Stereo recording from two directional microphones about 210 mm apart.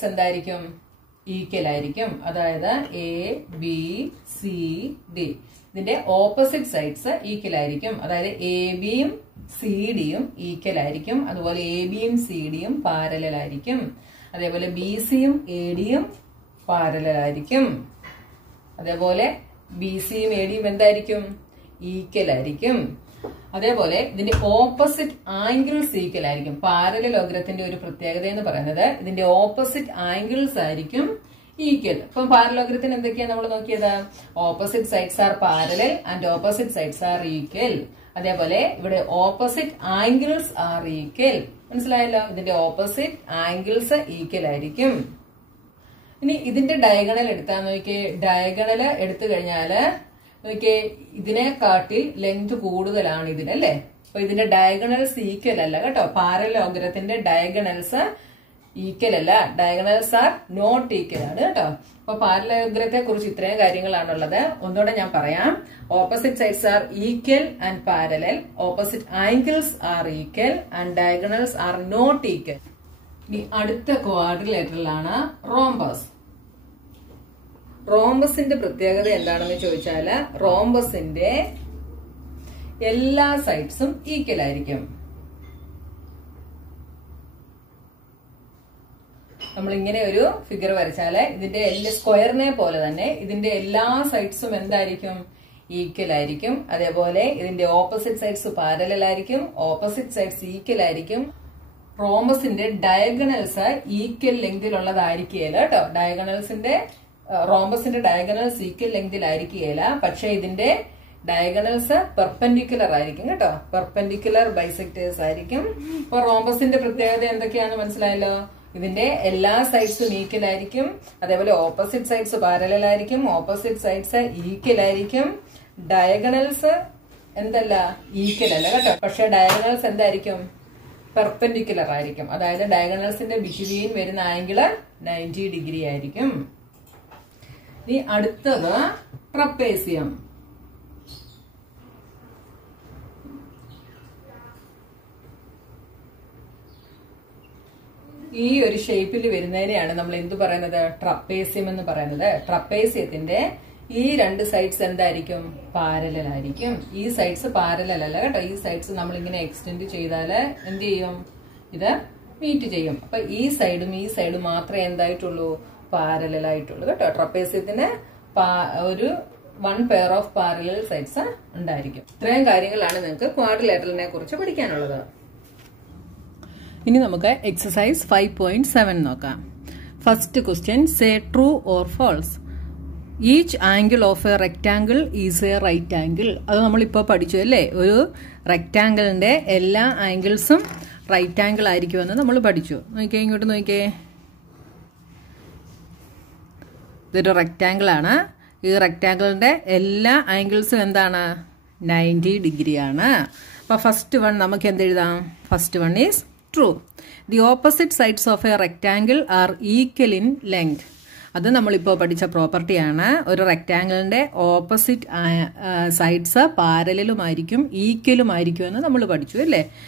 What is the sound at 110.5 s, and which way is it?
A woman's voice, 35° right (ahead or behind).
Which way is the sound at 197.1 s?
55° right (ahead or behind).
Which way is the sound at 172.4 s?
40° right (ahead or behind).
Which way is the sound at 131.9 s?
35° right (ahead or behind).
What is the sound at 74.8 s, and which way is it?
Speech, 30° right (ahead or behind).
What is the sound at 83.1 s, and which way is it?
Speech, 20° right (ahead or behind).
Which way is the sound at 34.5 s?
35° right (ahead or behind).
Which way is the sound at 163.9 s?
35° right (ahead or behind).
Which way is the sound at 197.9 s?
50° right (ahead or behind).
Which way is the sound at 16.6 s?
35° right (ahead or behind).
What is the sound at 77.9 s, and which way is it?
Speech, 45° right (ahead or behind).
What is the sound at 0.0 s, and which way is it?
A woman's voice, 35° right (ahead or behind).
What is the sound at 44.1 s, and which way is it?
A woman's voice, 40° right (ahead or behind).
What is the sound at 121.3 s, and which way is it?
A woman's voice, 35° right (ahead or behind).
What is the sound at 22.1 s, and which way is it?
Speech, 35° right (ahead or behind).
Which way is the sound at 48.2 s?
25° right (ahead or behind).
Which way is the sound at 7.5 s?
20° right (ahead or behind).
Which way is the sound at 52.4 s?
25° right (ahead or behind).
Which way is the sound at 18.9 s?
35° right (ahead or behind).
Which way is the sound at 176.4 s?
30° right (ahead or behind).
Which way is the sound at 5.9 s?
35° right (ahead or behind).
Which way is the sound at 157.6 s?
20° right (ahead or behind).